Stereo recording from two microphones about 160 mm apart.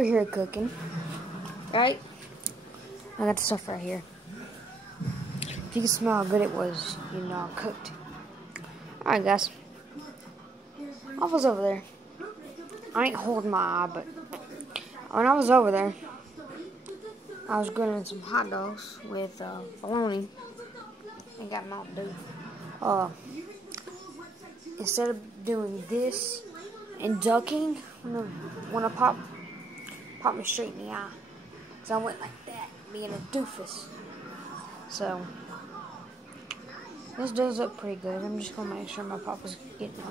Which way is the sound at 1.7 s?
30° left (ahead or behind).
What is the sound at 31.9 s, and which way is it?
A woman's voice, 20° right (ahead or behind).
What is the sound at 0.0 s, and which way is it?
A woman's voice, 10° right (ahead or behind).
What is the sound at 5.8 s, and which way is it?
A woman's voice, 20° right (ahead or behind).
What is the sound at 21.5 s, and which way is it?
Speech, 20° left (ahead or behind).